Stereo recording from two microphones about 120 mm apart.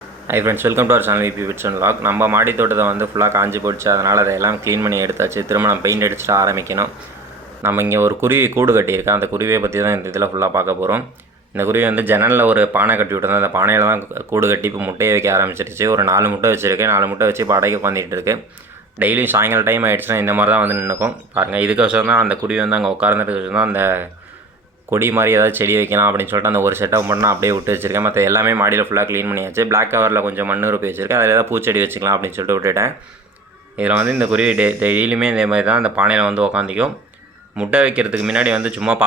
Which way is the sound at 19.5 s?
20° right (ahead or behind).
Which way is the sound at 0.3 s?
20° right (ahead or behind).